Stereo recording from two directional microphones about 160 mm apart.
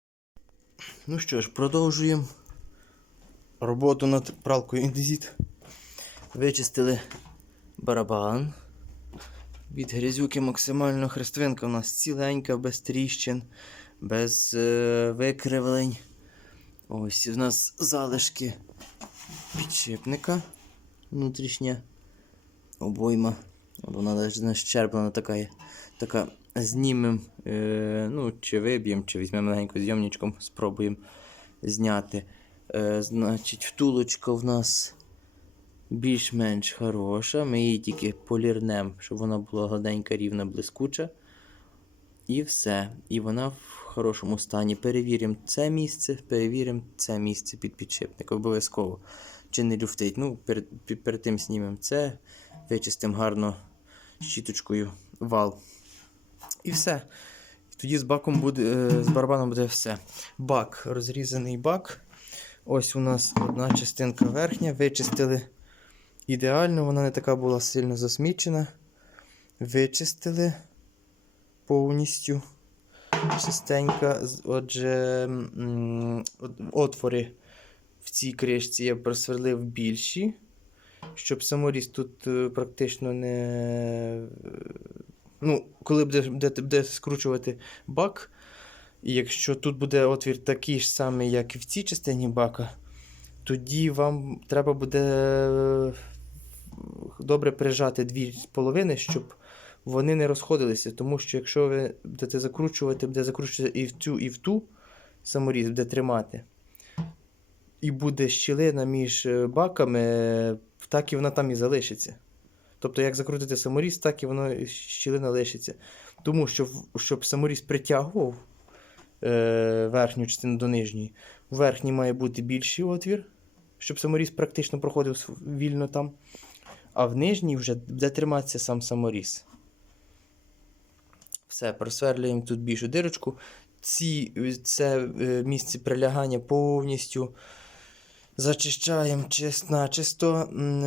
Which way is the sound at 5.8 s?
5° left (ahead or behind).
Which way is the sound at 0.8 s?
Centre (ahead or behind).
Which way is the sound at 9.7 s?
5° left (ahead or behind).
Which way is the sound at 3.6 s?
5° right (ahead or behind).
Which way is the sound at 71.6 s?
15° left (ahead or behind).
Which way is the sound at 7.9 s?
10° left (ahead or behind).